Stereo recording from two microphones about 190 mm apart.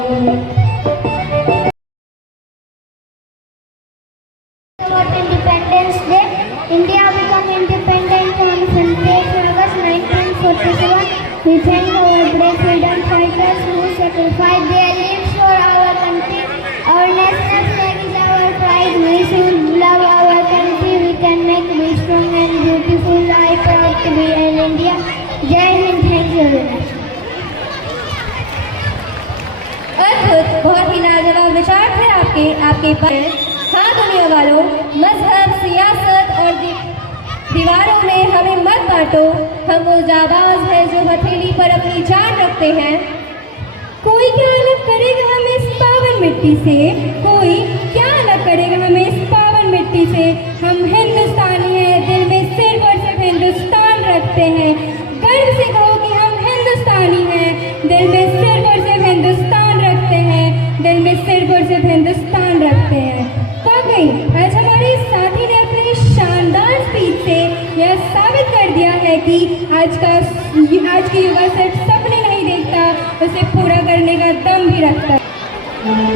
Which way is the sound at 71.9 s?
45° right (ahead or behind).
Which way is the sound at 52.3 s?
45° right (ahead or behind).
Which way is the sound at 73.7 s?
45° right (ahead or behind).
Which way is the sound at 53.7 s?
45° right (ahead or behind).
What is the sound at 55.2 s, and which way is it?
Singing, 45° right (ahead or behind).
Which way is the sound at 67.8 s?
45° right (ahead or behind).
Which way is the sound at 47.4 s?
45° right (ahead or behind).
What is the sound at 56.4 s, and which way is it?
Music, 45° right (ahead or behind).